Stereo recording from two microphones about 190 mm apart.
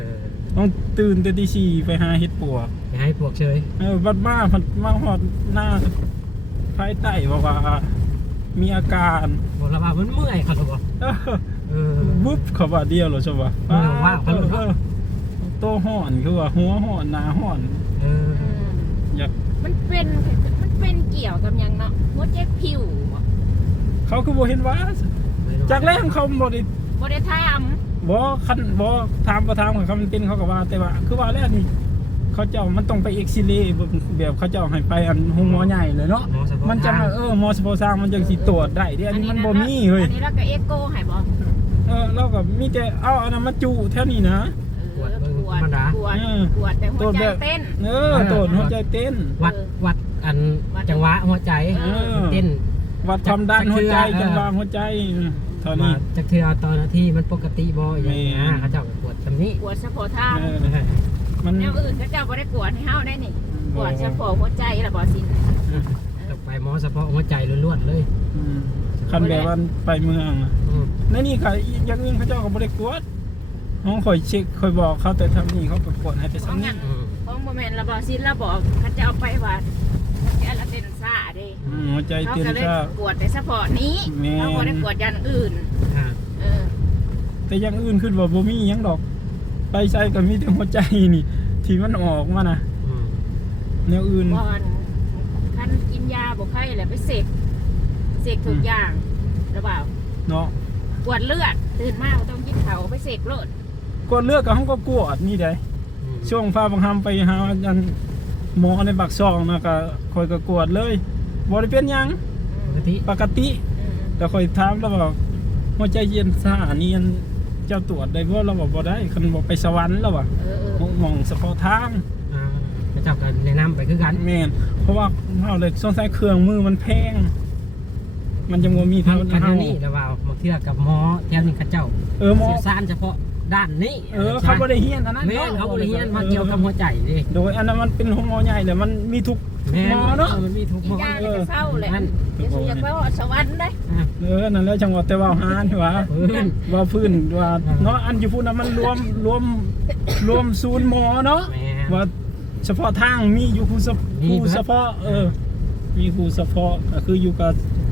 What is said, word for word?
ต้องตื่นแต่ตีสี่ไปหาเห็ดปวกไปหาเห็ดปวกเฉยเออบัดมาผัดมาหอดหน้าภายใต้บอกว่ามีอาการบอกระบาดมันเมื่อยครับบอกเออบุ๊บเขาว่าเดียวหรอใช่ปะว่าเขาเลยว่าโตห่อนคือว่าหัวห่อนหนาห่อนเอออยากมันเป็นมันเป็นเกี่ยวกับยังเนาะหัวใจผิวเขาคือบ่เห็นว่าจากแรกเขาบ่ได้บ่ได้ถามบ่คันบ่ถามบ่ถามเขามันเป็นเขาก็ว่าแต่ว่าคือว่าแล้วนี่เขาเจ้ามันต้องไปเอ็กซเรย์แบบเขาเจ้าให้ไปอันห้องหมอใหญ่เลยเนาะมันจะเออหมอเฉพาะทางมันจังสิตรวจได้ดิอันนี้มันบ่มีเฮ้ยอันนี้แล้วก็เอ็กโกให้บ่เออเราก็มีแต่เอาอันนั้นมาจุแถวนี้นะตรวจธรรมดาตรวจตรวจแต่หัวใจเต้นเออตรวจหัวใจเต้นวัดวัดอันจังหวะหัวใจเต้นวัดความดันหัวใจจังหวะหัวใจตอนนี้จากที่เราตอนนาทีมันปกติบ่อย่างเงี้ยเขาเจ้าปวดตรงนี้ปวดเฉพาะทางมันแนวอื่นเขาเจ้าบ่ได้ปวดให้เฮาได้นี่ปวดเฉพาะหัวใจละบ่สินต้องไปหมอเฉพาะหัวใจล้วนๆเลยคันแบบว่าไปเมืองในนี่ค่ะอย่างนึงเขาเจ้าก็บ่ได้กวดน้องคอยเช็คคอยบอกเขาแต่ทำนี่เขาก็กดให้ไปซ้ำนี่ของโมเมนต์ระบอซินระบอกเขาจะเอาไปว่าแกละเต้นซ่าดิหัวใจเต้นซ่ากวดแต่เฉพาะนี้เขาไม่ได้กวดอย่างอื่นแต่อย่างอื่นขึ้นว่าบ่มียังดอกไปใส่กับมีแต่หัวใจนี่ที่มันออกมานะแนวอื่นคันกินยาบอกให้แหละไปเสกเสกทุกอย่างหรือเปล่าเนาะกวดเลือดตื่นมาต้องกินเขาไปเสกเลือดกวดเลือดกับห้องก็กวดนี่ได้ช่วงพาบางคำไปหาอันหมอในปากซองนะก็คอยก็กวดเลยบริเป็นยังปกติปกติแต่คอยถามแล้วบอกหัวใจเย็นสานี่เจ้าตรวจได้ว่าเราบอกบ่ได้คันบอกไปสวรรค์แล้วว่ะมองเฉพาะทางพระเจ้าก็แนะนำไปคือกันแม่นเพราะว่าเราเลยสงสัยเครื่องมือมันแพงมันจะมีเท่านี้แล้วว่ามาเทียบกับหมอแถวนี้ข้าเจ้าเออหมอเชี่ยวชาญเฉพาะด้านนี้เออเขาบริเฮียนอันนั้นเขาบริเฮียนมาเกี่ยวกับหัวใจดิโดยอันนั้นมันเป็นห้องหมอใหญ่เลยมันมีทุกหมอเนาะมันมีทุกหมอเออเศร้าเลยอยากไปว่าสวรรค์ได้เออนั่นแหละจังหวัดแต่ว่าฮานที่ว่าว่าพื้นว่าเนาะอันอยู่พูดนะมันรวมรวมรวมศูนย์หมอเนาะว่าเฉพาะทางมีอยู่คู่เฉพาะเออมีคู่เฉพาะก็คืออยู่กับ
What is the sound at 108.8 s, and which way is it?
Speech, 5° left (ahead or behind).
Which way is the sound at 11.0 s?
5° left (ahead or behind).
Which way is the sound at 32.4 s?
5° left (ahead or behind).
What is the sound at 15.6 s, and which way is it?
Speech, 5° left (ahead or behind).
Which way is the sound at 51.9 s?
10° left (ahead or behind).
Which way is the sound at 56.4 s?
45° left (ahead or behind).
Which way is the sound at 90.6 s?
Centre (ahead or behind).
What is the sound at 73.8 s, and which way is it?
Speech, 5° left (ahead or behind).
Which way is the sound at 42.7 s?
5° left (ahead or behind).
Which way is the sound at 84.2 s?
5° left (ahead or behind).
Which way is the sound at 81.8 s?
5° left (ahead or behind).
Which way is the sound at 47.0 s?
10° left (ahead or behind).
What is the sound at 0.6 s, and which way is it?
Speech, 5° left (ahead or behind).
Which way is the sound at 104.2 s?
5° left (ahead or behind).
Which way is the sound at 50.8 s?
45° left (ahead or behind).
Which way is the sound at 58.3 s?
40° left (ahead or behind).